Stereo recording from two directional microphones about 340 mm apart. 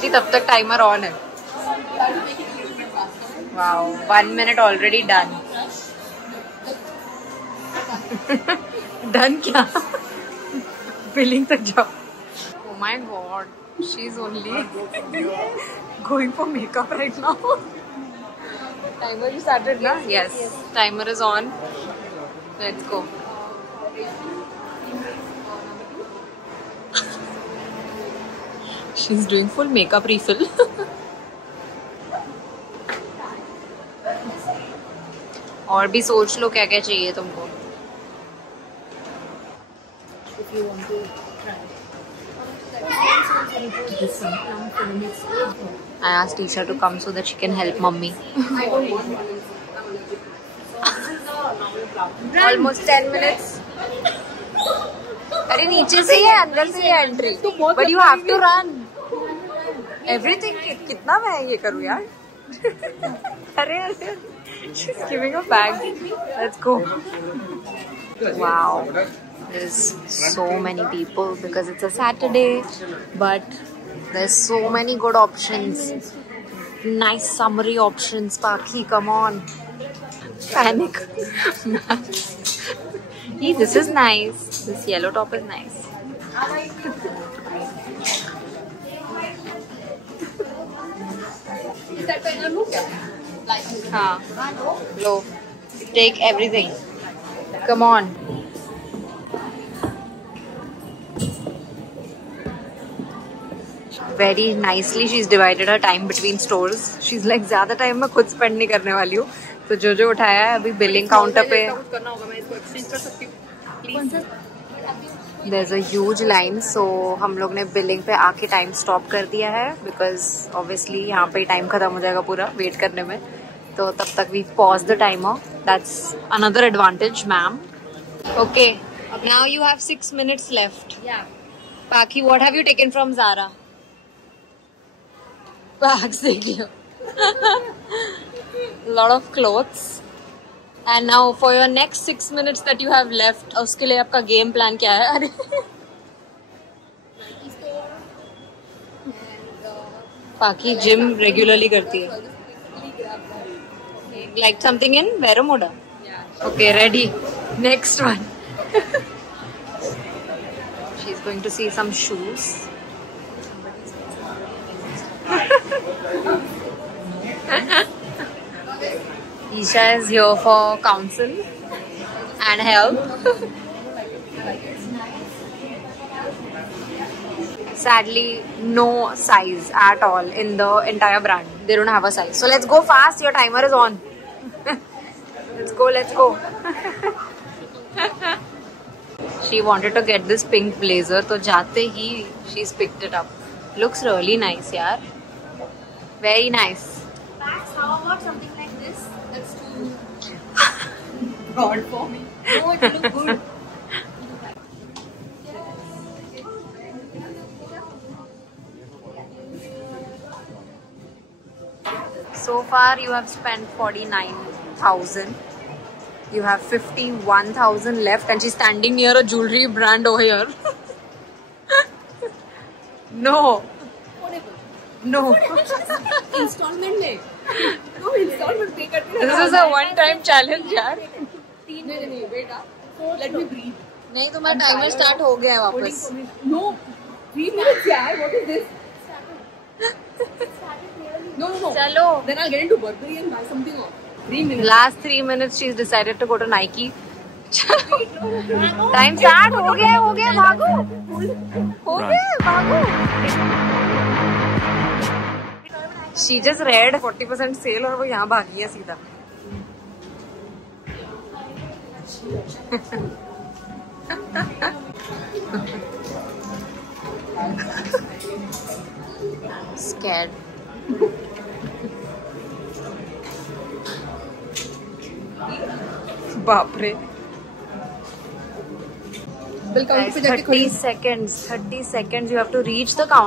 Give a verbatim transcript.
तब तक timer on है। Wow, one minute already done. Done क्या? बिलिंग तक जाओ। Oh my God, she's only going for makeup right now. Timer you started na? Yes, yes. Timer is on. Let's go. She's doing full makeup refill. और भी सोच लो क्या क्या चाहिए तुमको। If you want to try. I asked Isha to come so that she can help mummy. Almost ten minutes. अरे नीचे से ही है, अंदर से ही entry, but you have to run. Everything कितना मैं ये करूँ यार? अरे अरे, she's giving a bag. Let's go. Wow, there's so many people because it's a Saturday, but there's so many good options. Nice summery options. Paki, come on. Panic. Hey, this is nice. This yellow top is nice. हाँ, लो, take everything. Come on. Very nicely she's divided her time between stores. She's like ज़्यादा time मैं खुद spend नहीं करने वाली हूँ, तो जो जो उठाया है अभी बिलिंग काउंटर पे। There's a huge line, so हम लोग ने बिलिंग पे आके टाइम स्टॉप कर दिया है because obviously यहाँ पे टाइम खत्म हो जाएगा पूरा वेट करने में, तो तब तक we pause the timer. That's another advantage, ma'am. Okay, now you have six minutes left. Yeah. Paki, what have you taken from Zara? Bags देख लियो. Lot of clothes. And now for your next six minutes that you have left, उसके लिए आपका game plan क्या है? अरे Paki gym regularly करती है. Like something in Veromoda. Okay, ready. Next one. She's going to see some shoes. Isha is here for counsel and help. Sadly, no size at all in the entire brand. They don't have a size. So let's go fast. Your timer is on. Let's go, let's go. She wanted to get this pink blazer, so जाते ही she's picked it up. Looks really nice, yaar. Very nice. Max, how about something like this? That's too broad for me. No, it will look good. So far, you have spent forty-nine thousand. You have fifty-one thousand left, and she's standing near a jewelry brand over here. No. No. Installment में. No installment pay करते हैं. This is a one-time challenge, यार. तीन नहीं नहीं बेटा. Let me breathe. नहीं तो मेरा timer start हो गया है वापस. No. Three minutes यार. What is this? No no no. चलो. Then I'll get into Burberry and buy something off. Three minutes. Last three minutes, she's decided to go to Nike. Time start हो गया हो गया भागो. हो गया भागो. She just read forty percent sale और वो यहाँ भागी है सीधा. I'm scared. बाप रे. thirty seconds. thirty seconds. You have to reach the counter.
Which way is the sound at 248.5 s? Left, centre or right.
Right.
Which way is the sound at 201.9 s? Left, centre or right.
Centre.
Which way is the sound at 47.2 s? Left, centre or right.
Centre.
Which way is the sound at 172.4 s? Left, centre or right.
Centre.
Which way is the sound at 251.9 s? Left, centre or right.
Centre.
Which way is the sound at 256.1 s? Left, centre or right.
Centre.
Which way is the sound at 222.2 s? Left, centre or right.
Centre.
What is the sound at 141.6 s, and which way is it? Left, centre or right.
A woman's voice, centre.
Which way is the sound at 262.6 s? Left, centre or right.
Centre.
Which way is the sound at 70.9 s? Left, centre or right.
Centre.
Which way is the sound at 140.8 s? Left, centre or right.
Centre.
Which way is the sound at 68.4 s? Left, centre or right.
Centre.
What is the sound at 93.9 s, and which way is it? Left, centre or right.
A woman's voice, centre.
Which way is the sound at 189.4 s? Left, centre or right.
Centre.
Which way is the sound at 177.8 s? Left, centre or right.
Centre.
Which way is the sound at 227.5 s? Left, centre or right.
Centre.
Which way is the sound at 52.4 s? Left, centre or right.
Centre.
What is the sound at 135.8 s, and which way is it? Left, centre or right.
A woman's voice, centre.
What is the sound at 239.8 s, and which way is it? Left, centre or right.
Whimper, centre.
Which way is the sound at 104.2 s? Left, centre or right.
Centre.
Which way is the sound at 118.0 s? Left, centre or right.
Centre.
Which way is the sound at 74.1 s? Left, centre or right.
Centre.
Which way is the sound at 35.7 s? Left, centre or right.
Centre.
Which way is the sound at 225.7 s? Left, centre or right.
Centre.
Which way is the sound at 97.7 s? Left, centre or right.
Centre.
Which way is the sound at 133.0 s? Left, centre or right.
Centre.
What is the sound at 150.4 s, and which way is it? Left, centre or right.
A woman's voice, centre.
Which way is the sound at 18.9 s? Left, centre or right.
Centre.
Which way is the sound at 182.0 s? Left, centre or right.
Centre.